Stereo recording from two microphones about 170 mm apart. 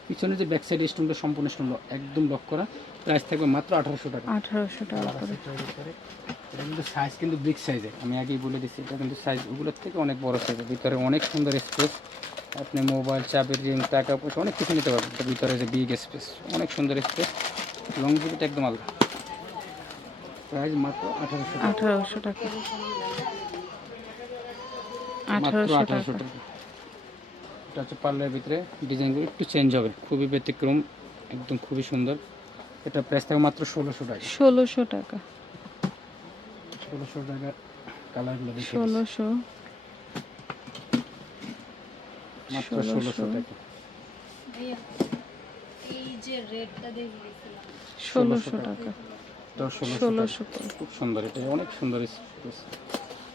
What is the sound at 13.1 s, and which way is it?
Speech, 10° right (ahead or behind).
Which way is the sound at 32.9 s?
15° right (ahead or behind).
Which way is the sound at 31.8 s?
40° right (ahead or behind).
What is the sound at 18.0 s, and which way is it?
Speech, centre (ahead or behind).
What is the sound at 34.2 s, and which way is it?
Speech, centre (ahead or behind).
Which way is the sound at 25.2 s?
Centre (ahead or behind).